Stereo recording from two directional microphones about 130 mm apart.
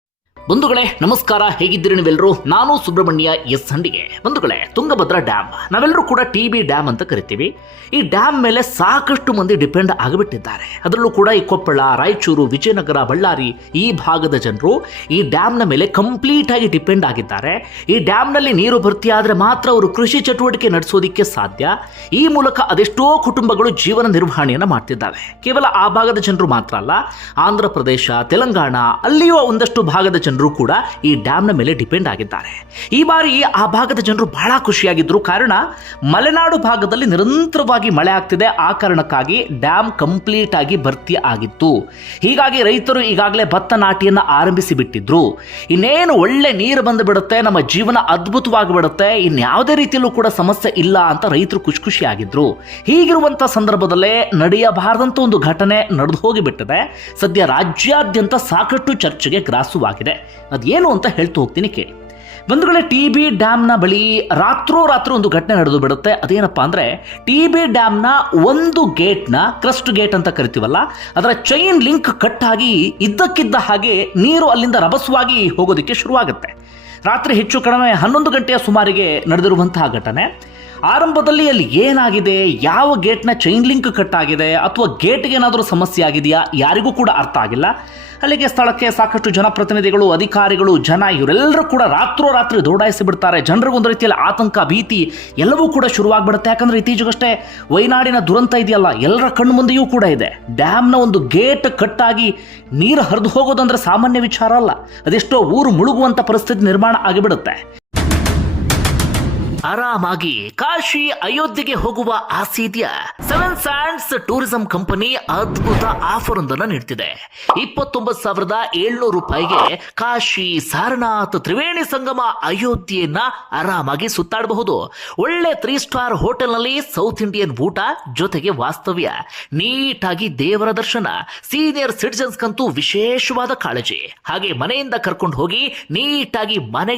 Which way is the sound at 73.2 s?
15° left (ahead or behind).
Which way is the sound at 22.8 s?
20° left (ahead or behind).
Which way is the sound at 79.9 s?
40° left (ahead or behind).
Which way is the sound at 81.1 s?
25° left (ahead or behind).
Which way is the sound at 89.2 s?
35° left (ahead or behind).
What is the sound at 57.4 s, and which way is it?
Speech, 35° left (ahead or behind).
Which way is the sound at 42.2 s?
15° left (ahead or behind).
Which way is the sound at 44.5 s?
10° left (ahead or behind).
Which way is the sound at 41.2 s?
35° left (ahead or behind).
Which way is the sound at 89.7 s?
20° left (ahead or behind).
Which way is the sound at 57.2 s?
15° left (ahead or behind).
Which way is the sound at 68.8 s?
40° left (ahead or behind).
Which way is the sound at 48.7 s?
20° left (ahead or behind).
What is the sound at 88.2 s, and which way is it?
A woman's voice, 20° left (ahead or behind).